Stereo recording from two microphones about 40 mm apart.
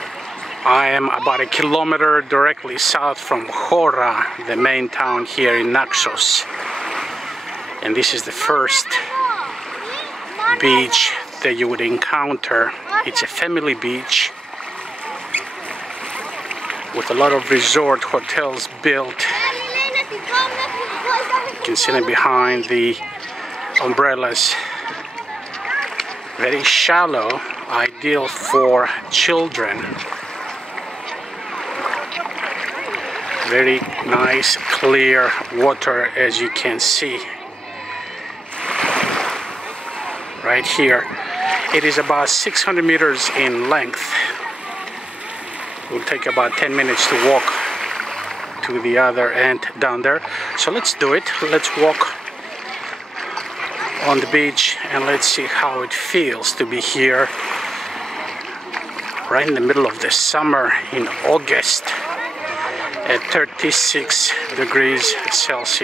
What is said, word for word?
I am about a kilometer directly south from Hora, the main town here in Naxos. And this is the first beach that you would encounter. It's a family beach with a lot of resort hotels built. You can see them behind the umbrellas. Very shallow, ideal for children. Very nice, clear water, as you can see right here. It is about six hundred meters in length. It will take about ten minutes to walk to the other end down there. So let's do it. Let's walk on the beach and let's see how it feels to be here right in the middle of the summer in August at thirty-six degrees Celsius.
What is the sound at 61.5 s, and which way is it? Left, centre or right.
Speech, centre.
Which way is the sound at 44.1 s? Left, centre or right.
Centre.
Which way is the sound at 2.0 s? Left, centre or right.
Centre.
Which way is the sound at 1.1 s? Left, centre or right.
Centre.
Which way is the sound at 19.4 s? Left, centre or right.
Centre.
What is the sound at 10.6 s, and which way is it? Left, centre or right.
Speech, centre.